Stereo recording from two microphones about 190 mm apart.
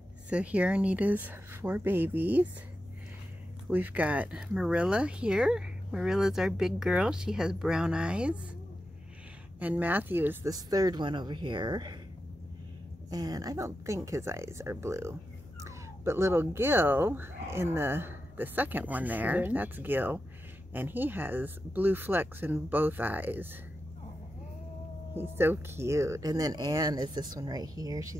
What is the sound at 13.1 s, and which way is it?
Speech, 20° right (ahead or behind).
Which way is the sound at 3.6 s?
10° right (ahead or behind).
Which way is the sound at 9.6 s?
10° right (ahead or behind).